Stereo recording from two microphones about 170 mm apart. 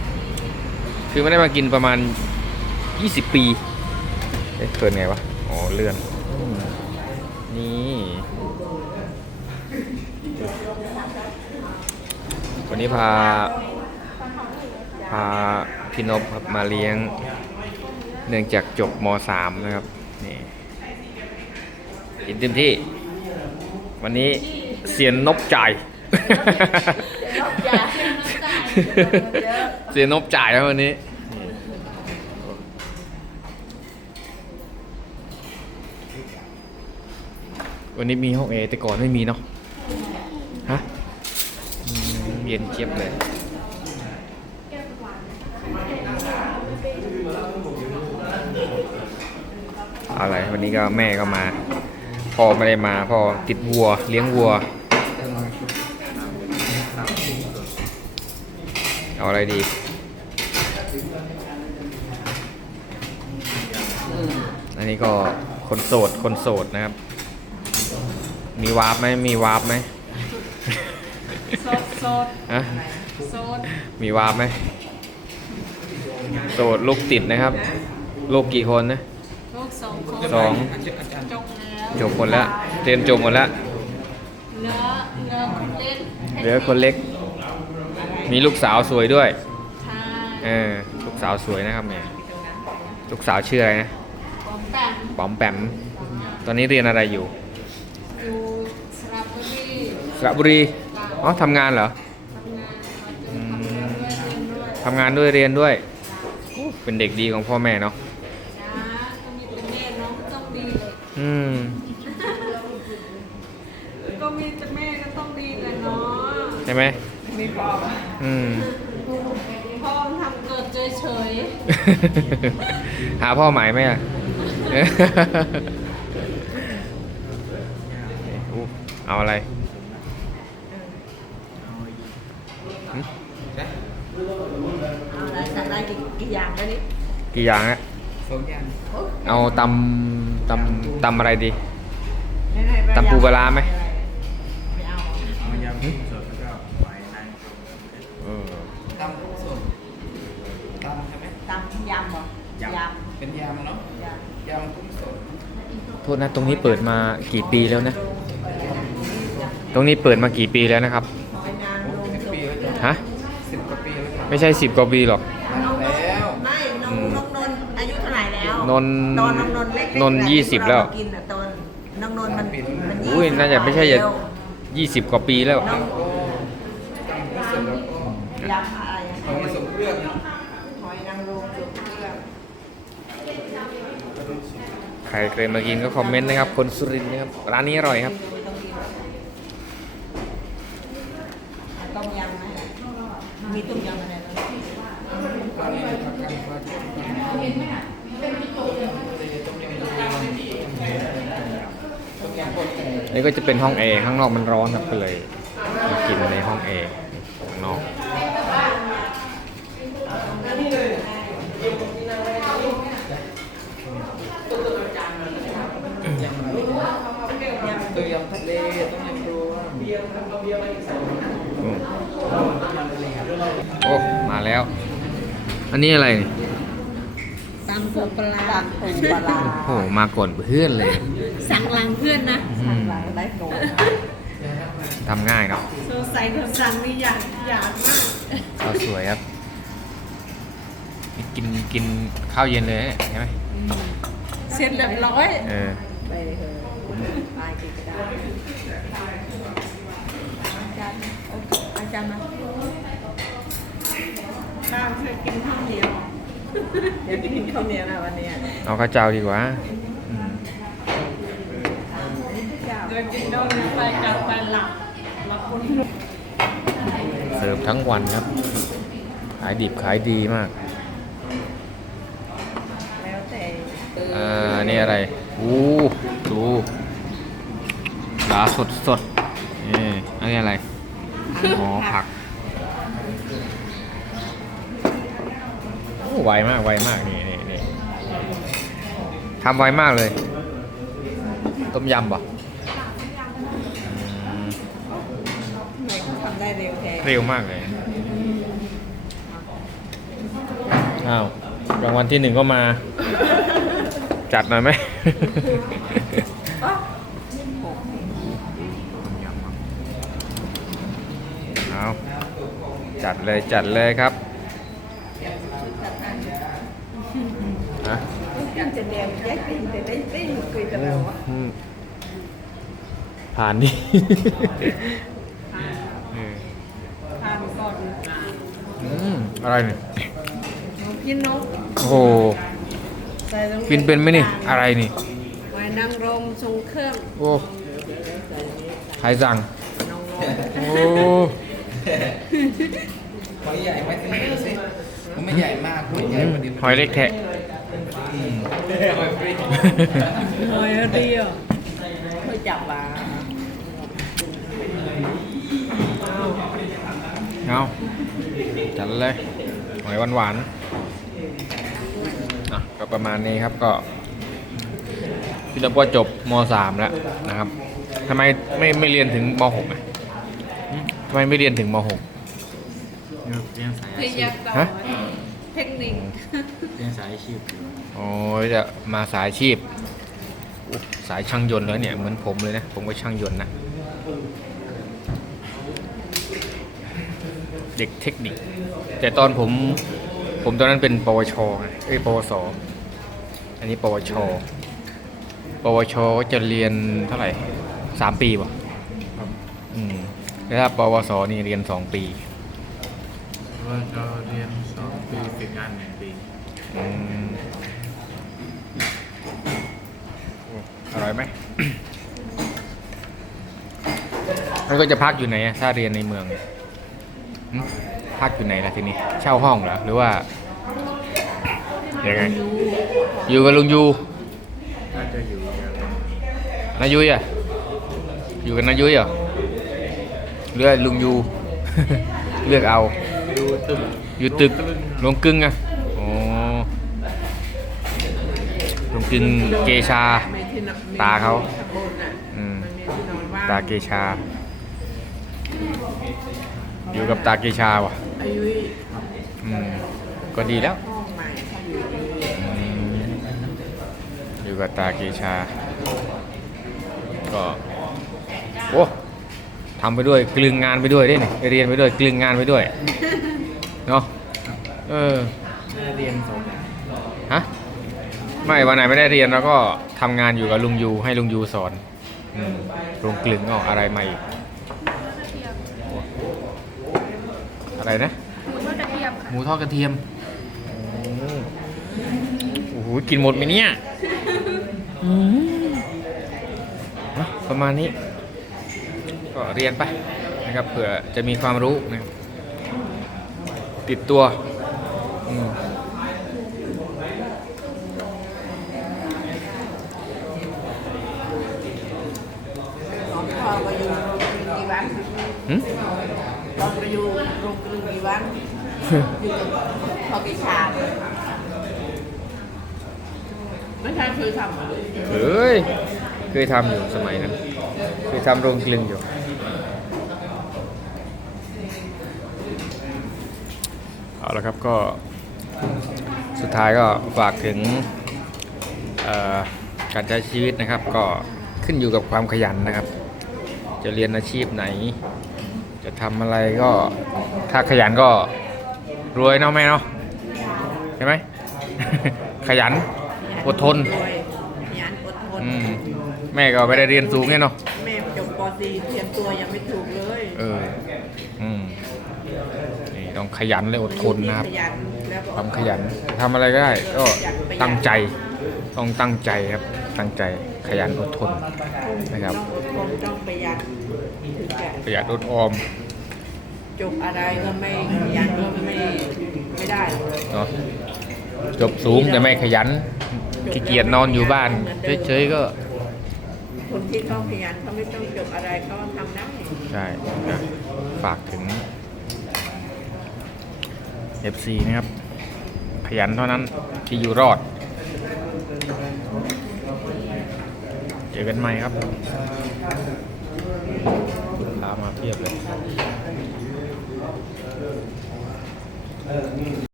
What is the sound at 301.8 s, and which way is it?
Speech, 35° left (ahead or behind).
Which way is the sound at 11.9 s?
5° right (ahead or behind).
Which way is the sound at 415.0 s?
10° left (ahead or behind).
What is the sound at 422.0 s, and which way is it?
Speech, 5° left (ahead or behind).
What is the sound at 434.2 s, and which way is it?
Speech, 5° right (ahead or behind).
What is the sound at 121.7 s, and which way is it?
Chuckle, 5° right (ahead or behind).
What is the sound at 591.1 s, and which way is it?
Speech, 10° right (ahead or behind).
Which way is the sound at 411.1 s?
Centre (ahead or behind).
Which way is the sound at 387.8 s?
5° left (ahead or behind).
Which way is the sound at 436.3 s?
Centre (ahead or behind).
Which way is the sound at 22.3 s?
5° left (ahead or behind).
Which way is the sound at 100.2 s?
25° left (ahead or behind).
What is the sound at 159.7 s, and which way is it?
A man's voice, 10° left (ahead or behind).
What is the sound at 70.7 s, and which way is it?
Music, centre (ahead or behind).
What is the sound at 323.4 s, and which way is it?
A man's voice, 35° left (ahead or behind).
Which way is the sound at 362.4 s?
Centre (ahead or behind).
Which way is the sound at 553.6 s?
20° right (ahead or behind).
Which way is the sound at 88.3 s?
Centre (ahead or behind).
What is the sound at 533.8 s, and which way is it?
Speech, 5° left (ahead or behind).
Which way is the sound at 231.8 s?
85° left.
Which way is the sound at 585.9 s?
5° left (ahead or behind).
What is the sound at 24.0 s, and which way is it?
A man's voice, 10° left (ahead or behind).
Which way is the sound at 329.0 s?
10° left (ahead or behind).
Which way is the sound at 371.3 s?
5° right (ahead or behind).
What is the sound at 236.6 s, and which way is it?
A woman's voice, 90° left.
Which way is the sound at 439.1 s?
5° left (ahead or behind).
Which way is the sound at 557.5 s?
10° left (ahead or behind).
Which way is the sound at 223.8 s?
Centre (ahead or behind).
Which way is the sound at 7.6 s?
10° right (ahead or behind).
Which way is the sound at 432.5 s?
15° left (ahead or behind).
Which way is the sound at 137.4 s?
10° left (ahead or behind).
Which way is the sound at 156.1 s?
25° left (ahead or behind).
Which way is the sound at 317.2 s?
90° left.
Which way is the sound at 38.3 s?
25° right (ahead or behind).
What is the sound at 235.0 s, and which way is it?
Speech, 15° right (ahead or behind).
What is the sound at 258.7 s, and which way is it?
Speech, 5° left (ahead or behind).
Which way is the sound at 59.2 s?
Centre (ahead or behind).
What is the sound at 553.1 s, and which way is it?
Speech, centre (ahead or behind).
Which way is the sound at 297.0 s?
5° right (ahead or behind).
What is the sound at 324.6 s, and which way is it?
Speech, 15° left (ahead or behind).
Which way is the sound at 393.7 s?
5° right (ahead or behind).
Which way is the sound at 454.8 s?
Centre (ahead or behind).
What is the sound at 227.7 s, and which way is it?
A woman's voice, 65° left (ahead or behind).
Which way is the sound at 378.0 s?
5° right (ahead or behind).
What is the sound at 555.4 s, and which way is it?
Speech, 25° left (ahead or behind).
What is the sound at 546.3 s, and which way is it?
Speech, 5° left (ahead or behind).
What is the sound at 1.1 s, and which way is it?
Speech, 10° right (ahead or behind).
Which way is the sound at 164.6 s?
15° right (ahead or behind).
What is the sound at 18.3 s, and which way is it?
Speech, 5° right (ahead or behind).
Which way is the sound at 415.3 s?
5° right (ahead or behind).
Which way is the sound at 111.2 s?
Centre (ahead or behind).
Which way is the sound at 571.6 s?
25° left (ahead or behind).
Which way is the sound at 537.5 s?
15° left (ahead or behind).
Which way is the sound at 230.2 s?
20° left (ahead or behind).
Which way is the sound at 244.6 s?
85° left.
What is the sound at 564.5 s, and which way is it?
Speech, 5° right (ahead or behind).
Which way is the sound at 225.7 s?
Centre (ahead or behind).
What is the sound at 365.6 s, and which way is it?
A man's voice, 10° right (ahead or behind).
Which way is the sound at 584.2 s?
10° left (ahead or behind).